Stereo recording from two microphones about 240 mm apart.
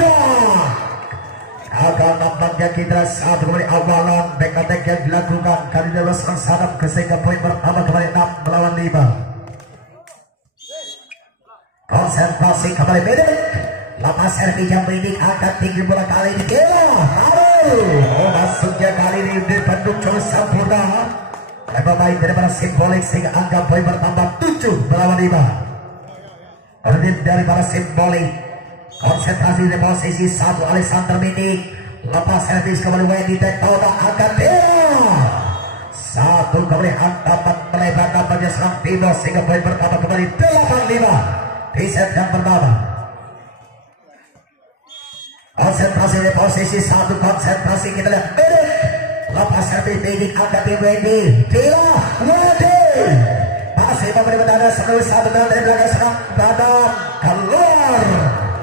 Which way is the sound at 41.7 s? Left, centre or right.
Right.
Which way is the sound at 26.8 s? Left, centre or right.
Right.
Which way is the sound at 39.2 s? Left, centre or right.
Right.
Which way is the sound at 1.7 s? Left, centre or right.
Right.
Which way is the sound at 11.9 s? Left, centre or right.
Right.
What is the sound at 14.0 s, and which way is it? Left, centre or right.
Music, right.